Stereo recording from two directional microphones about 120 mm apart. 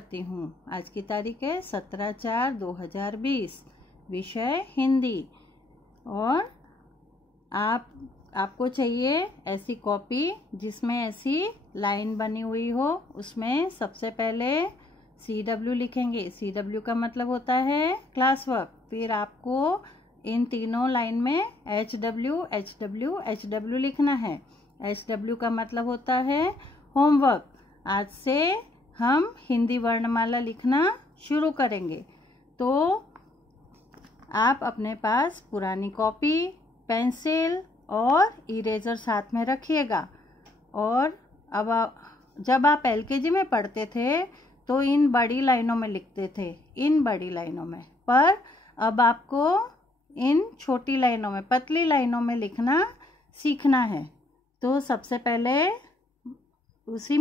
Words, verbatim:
करती हूँ। आज की तारीख है सत्रह चार दो हजार बीस। विषय हिंदी। और आप आपको चाहिए ऐसी कॉपी जिसमें ऐसी लाइन बनी हुई हो। उसमें सबसे पहले सी डब्ल्यू लिखेंगे। सी डब्ल्यू का मतलब होता है क्लास वर्क। फिर आपको इन तीनों लाइन में H W H W H W लिखना है। एच डब्ल्यू का मतलब होता है होमवर्क। आज से हम हिंदी वर्णमाला लिखना शुरू करेंगे। तो आप अपने पास पुरानी कॉपी, पेंसिल और इरेजर साथ में रखिएगा। और अब आ, जब आप एल के जी में पढ़ते थे तो इन बड़ी लाइनों में लिखते थे, इन बड़ी लाइनों में, पर अब आपको इन छोटी लाइनों में, पतली लाइनों में लिखना सीखना है। तो सबसे पहले उसी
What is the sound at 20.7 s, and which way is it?
A woman's voice, 35° left (ahead or behind).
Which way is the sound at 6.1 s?
35° left (ahead or behind).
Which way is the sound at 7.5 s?
45° left (ahead or behind).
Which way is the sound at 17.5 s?
45° left (ahead or behind).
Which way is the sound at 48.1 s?
35° left (ahead or behind).